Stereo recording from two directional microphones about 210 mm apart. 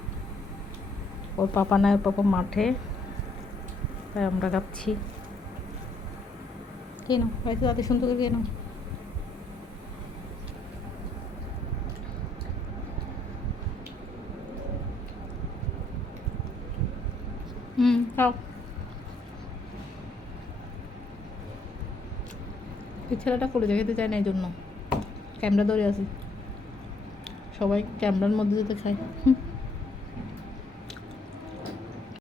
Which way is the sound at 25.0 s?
5° left (ahead or behind).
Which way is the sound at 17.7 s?
Centre (ahead or behind).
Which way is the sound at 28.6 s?
20° left (ahead or behind).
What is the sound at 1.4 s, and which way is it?
A woman's voice, 5° left (ahead or behind).